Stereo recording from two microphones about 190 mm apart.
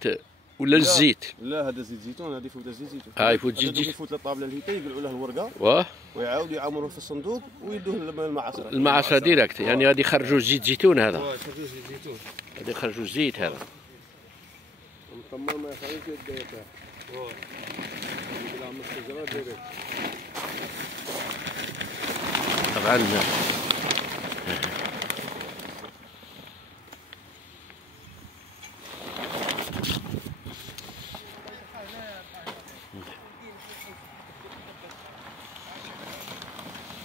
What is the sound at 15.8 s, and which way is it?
Speech, 60° right (ahead or behind).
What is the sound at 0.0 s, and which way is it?
Speech, 15° right (ahead or behind).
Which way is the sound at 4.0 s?
20° right (ahead or behind).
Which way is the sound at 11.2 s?
70° right (ahead or behind).